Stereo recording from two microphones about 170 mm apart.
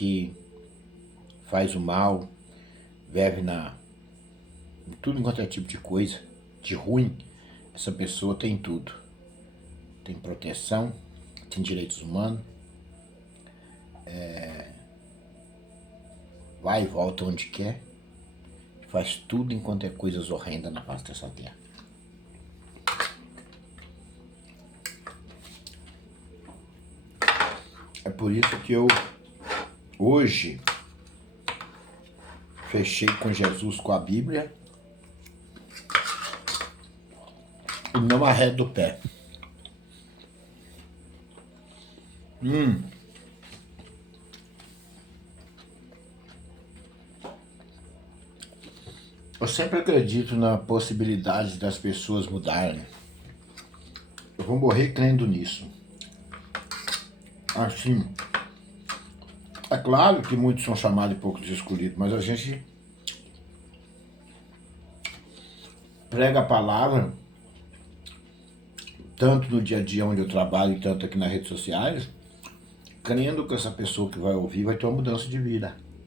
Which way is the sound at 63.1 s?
30° right (ahead or behind).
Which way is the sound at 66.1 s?
25° right (ahead or behind).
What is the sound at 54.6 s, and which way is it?
Speech, 30° right (ahead or behind).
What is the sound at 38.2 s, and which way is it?
Speech, 40° right (ahead or behind).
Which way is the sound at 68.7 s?
30° right (ahead or behind).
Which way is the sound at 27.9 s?
35° right (ahead or behind).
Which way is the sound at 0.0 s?
30° right (ahead or behind).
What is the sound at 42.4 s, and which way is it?
Speech, 55° right (ahead or behind).